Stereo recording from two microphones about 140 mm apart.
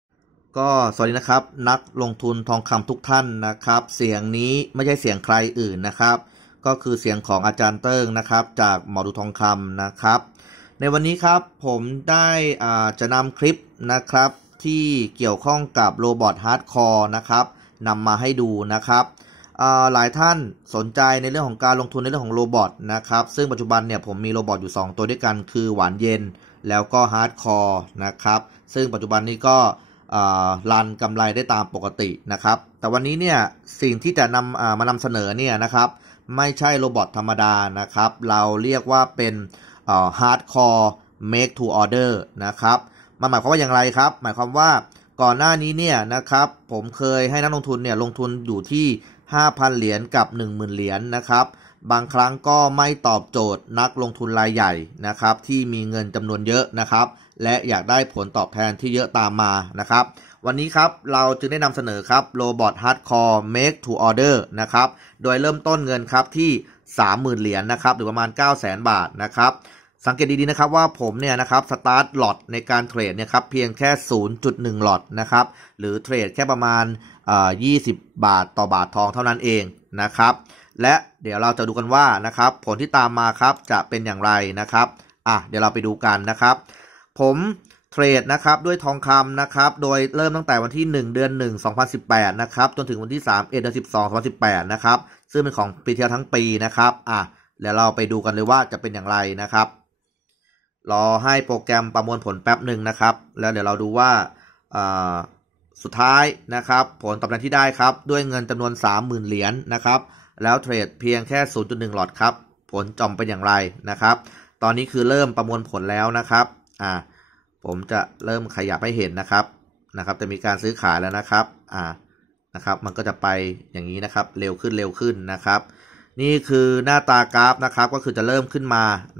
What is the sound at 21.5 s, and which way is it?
Speech, 30° right (ahead or behind).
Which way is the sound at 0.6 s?
15° right (ahead or behind).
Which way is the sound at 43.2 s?
25° right (ahead or behind).